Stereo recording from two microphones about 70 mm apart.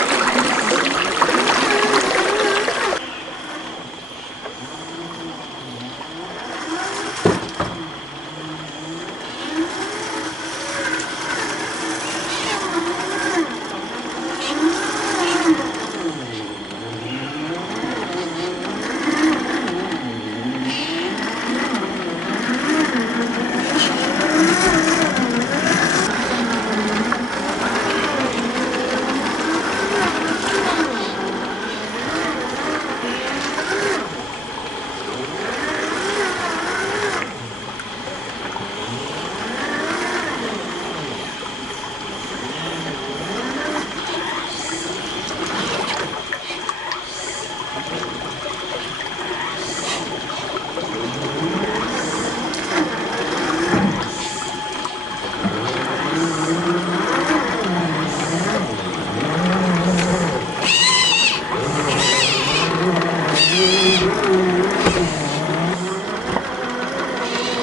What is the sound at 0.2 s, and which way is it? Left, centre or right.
Trickle, right.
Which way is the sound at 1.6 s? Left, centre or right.
Centre.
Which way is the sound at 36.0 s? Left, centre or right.
Centre.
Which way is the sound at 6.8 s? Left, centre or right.
Centre.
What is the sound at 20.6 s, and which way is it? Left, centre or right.
Sewing machine, centre.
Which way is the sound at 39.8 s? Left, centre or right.
Centre.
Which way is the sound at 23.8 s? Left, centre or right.
Left.